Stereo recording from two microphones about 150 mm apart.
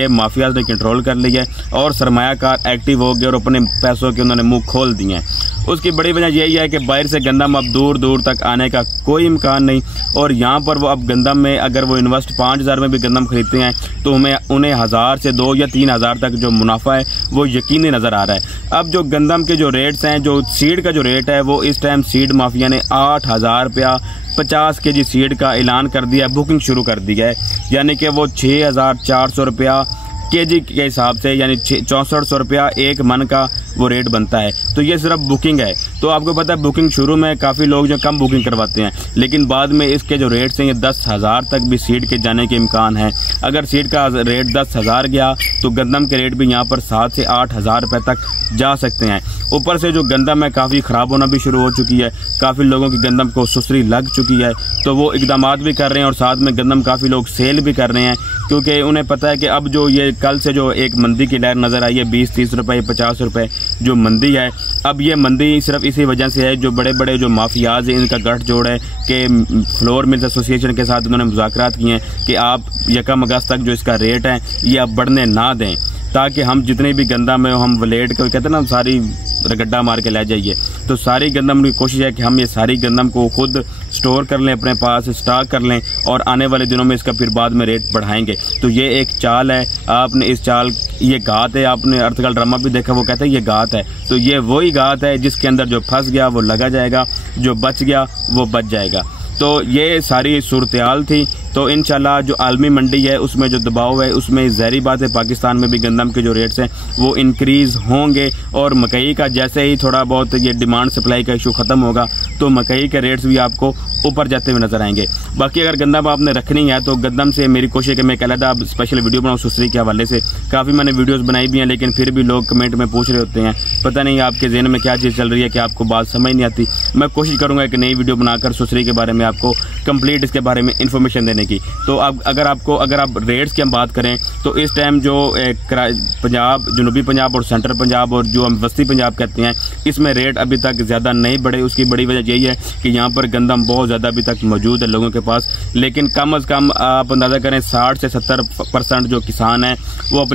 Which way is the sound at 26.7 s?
20° right (ahead or behind).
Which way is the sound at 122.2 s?
10° right (ahead or behind).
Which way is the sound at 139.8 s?
5° right (ahead or behind).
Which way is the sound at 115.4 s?
5° right (ahead or behind).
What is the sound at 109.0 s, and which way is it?
Cricket, 5° right (ahead or behind).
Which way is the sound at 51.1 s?
20° right (ahead or behind).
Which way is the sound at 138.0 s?
10° right (ahead or behind).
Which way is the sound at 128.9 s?
5° right (ahead or behind).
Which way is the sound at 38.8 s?
5° right (ahead or behind).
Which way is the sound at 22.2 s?
5° right (ahead or behind).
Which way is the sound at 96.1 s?
15° right (ahead or behind).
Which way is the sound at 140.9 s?
10° right (ahead or behind).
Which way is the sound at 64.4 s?
5° right (ahead or behind).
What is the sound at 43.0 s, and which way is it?
Cricket, 10° right (ahead or behind).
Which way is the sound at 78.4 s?
5° right (ahead or behind).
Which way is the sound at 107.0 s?
Centre (ahead or behind).